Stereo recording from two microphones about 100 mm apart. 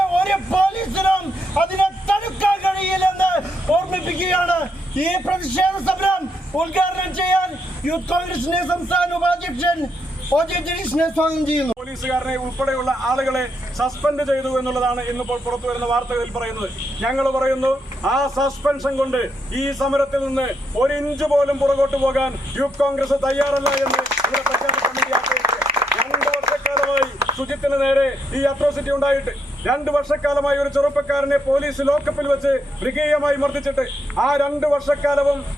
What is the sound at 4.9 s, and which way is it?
A man's voice, 10° left (ahead or behind).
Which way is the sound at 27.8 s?
Centre (ahead or behind).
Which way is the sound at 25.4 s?
30° right (ahead or behind).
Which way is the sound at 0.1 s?
10° left (ahead or behind).